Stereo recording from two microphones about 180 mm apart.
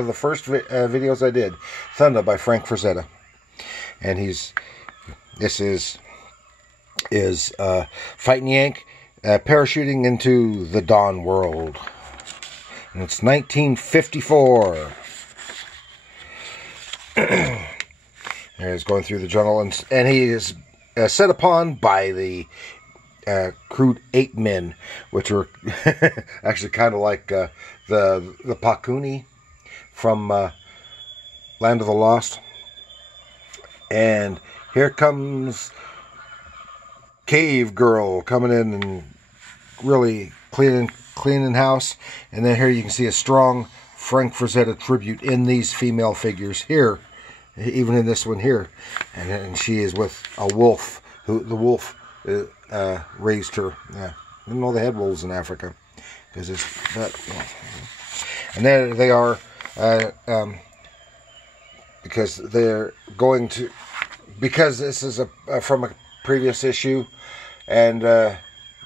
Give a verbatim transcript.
The first vi uh, videos I did, Thunder by Frank Frazetta, and he's this is is uh, Fighting Yank uh, parachuting into the Dawn world, and it's nineteen fifty-four. And he's going through the jungle, and and he is uh, set upon by the uh, crude ape men, which were actually kind of like uh, the the Pakuni from uh, Land of the Lost. And here comes Cave Girl coming in and really cleaning cleaning house. And then here you can see a strong Frank Frazetta tribute in these female figures here, even in this one here. And, and she is with a wolf, who the wolf uh, uh, raised her. Yeah, I didn't know they had wolves in Africa, because it's that. Well. And there they are. Uh, um, because they're going to, because this is a uh, from a previous issue, and uh,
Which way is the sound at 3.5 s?
5° left (ahead or behind).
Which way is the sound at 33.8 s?
Centre (ahead or behind).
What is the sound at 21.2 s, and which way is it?
Speech, 5° right (ahead or behind).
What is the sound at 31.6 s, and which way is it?
Speech, 5° right (ahead or behind).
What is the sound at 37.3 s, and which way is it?
Speech, centre (ahead or behind).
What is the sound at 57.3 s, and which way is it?
Speech, 25° left (ahead or behind).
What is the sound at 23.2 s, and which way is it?
Speech, centre (ahead or behind).